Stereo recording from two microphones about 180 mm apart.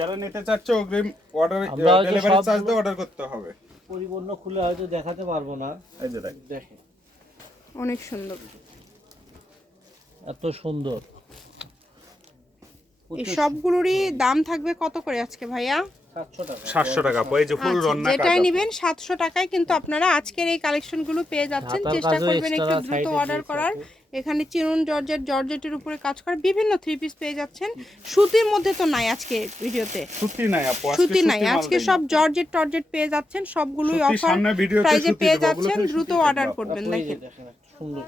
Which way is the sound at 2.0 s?
5° right (ahead or behind).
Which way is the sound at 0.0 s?
20° right (ahead or behind).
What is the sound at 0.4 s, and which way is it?
Speech, centre (ahead or behind).